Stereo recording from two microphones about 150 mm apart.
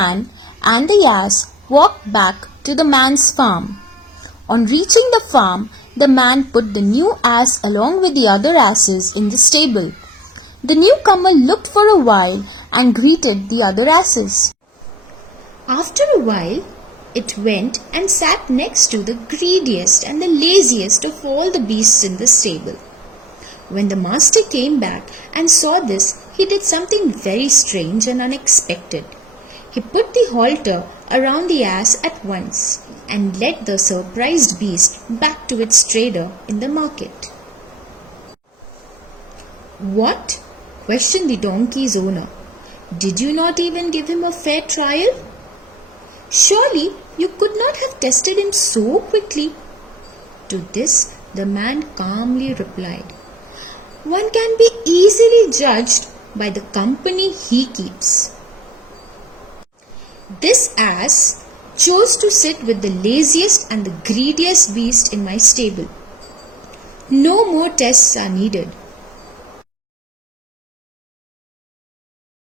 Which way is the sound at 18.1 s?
60° right (ahead or behind).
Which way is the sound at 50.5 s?
60° right (ahead or behind).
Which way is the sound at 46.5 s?
60° right (ahead or behind).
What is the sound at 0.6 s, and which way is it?
A woman's voice, 25° left (ahead or behind).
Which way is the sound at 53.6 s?
60° right (ahead or behind).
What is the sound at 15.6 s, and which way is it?
A woman's voice, 60° right (ahead or behind).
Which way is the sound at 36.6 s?
60° right (ahead or behind).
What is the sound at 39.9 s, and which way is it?
Speech, 60° right (ahead or behind).